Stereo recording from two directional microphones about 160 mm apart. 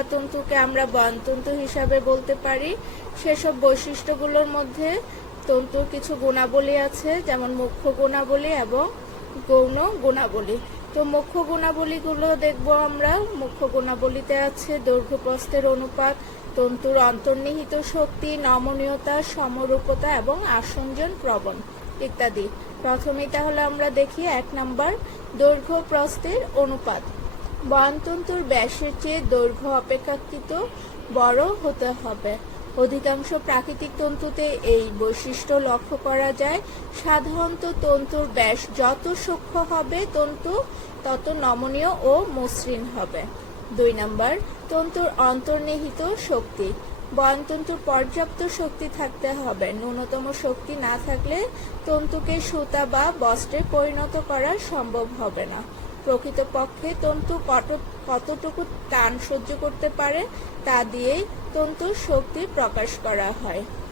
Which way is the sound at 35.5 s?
40° left (ahead or behind).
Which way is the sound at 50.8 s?
35° left (ahead or behind).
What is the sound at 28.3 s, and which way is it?
A woman's voice, 30° left (ahead or behind).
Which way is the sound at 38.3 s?
35° left (ahead or behind).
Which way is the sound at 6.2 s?
45° left (ahead or behind).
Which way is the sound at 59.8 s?
35° left (ahead or behind).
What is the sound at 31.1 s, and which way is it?
A woman's voice, 35° left (ahead or behind).